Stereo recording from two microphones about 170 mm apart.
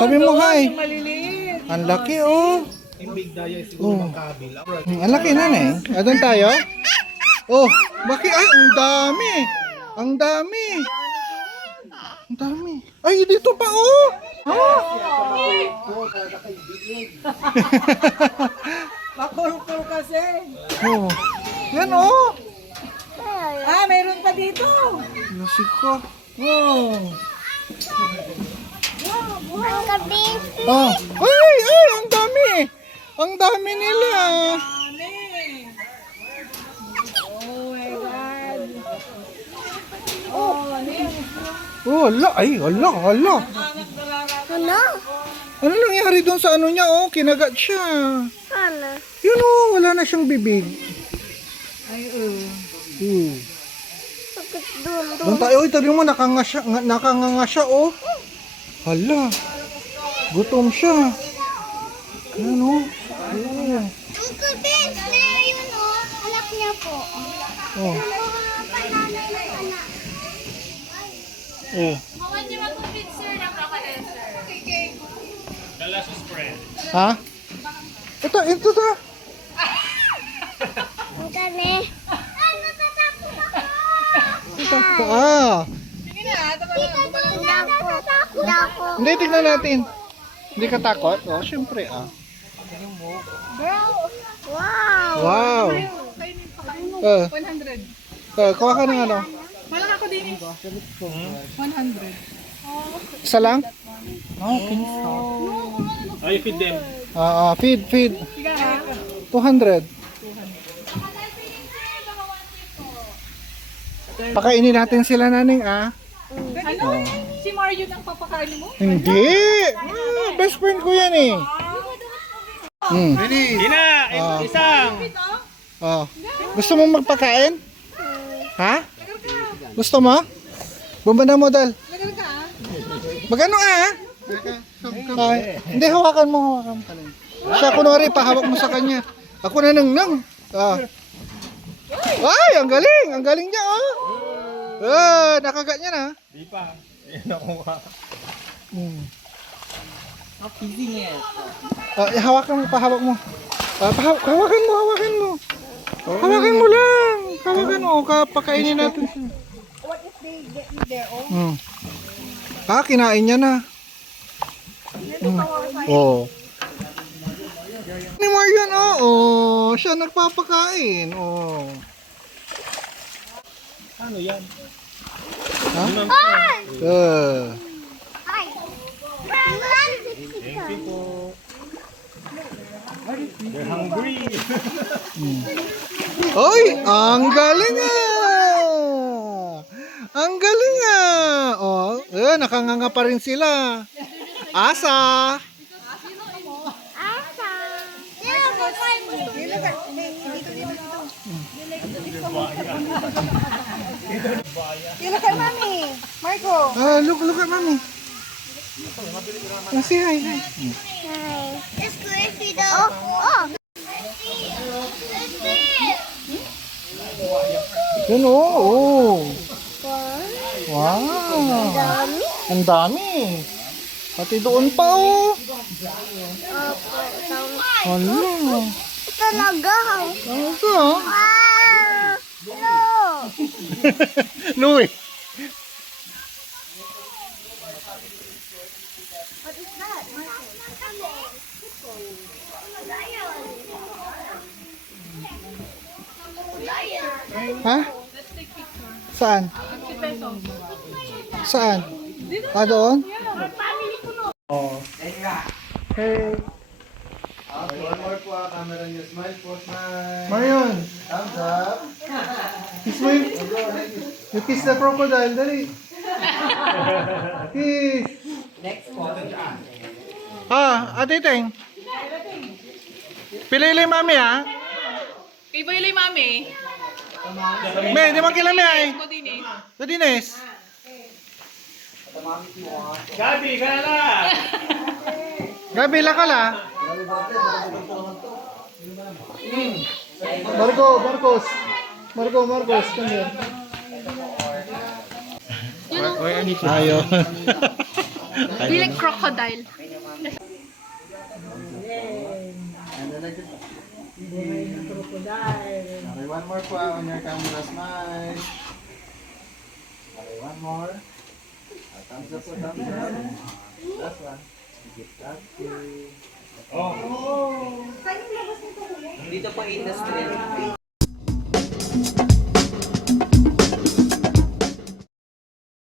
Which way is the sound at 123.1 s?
70° left (ahead or behind).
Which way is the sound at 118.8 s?
Centre (ahead or behind).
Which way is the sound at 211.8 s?
90° left.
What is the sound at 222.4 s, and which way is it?
A child's voice, 10° left (ahead or behind).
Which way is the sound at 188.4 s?
20° right (ahead or behind).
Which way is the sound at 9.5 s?
20° left (ahead or behind).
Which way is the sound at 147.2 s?
65° right (ahead or behind).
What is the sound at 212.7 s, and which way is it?
Music, 25° left (ahead or behind).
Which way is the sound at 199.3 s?
70° right (ahead or behind).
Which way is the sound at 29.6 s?
20° left (ahead or behind).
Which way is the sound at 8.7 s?
Centre (ahead or behind).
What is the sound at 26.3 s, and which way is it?
Speech, 55° right (ahead or behind).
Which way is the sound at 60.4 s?
10° right (ahead or behind).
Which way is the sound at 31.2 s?
5° left (ahead or behind).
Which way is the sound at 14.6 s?
25° right (ahead or behind).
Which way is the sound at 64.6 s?
65° left (ahead or behind).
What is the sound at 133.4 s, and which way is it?
Speech, centre (ahead or behind).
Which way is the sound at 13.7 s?
5° right (ahead or behind).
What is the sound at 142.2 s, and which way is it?
A child's voice, centre (ahead or behind).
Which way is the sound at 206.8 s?
25° right (ahead or behind).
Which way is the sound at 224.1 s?
5° right (ahead or behind).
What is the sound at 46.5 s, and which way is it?
Speech, 5° left (ahead or behind).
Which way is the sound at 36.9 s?
25° left (ahead or behind).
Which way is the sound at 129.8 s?
Centre (ahead or behind).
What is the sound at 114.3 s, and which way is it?
Speech, centre (ahead or behind).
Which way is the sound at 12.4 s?
10° right (ahead or behind).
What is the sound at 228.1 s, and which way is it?
A child's voice, 15° left (ahead or behind).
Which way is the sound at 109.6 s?
10° right (ahead or behind).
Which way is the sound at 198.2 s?
65° right (ahead or behind).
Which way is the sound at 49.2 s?
10° left (ahead or behind).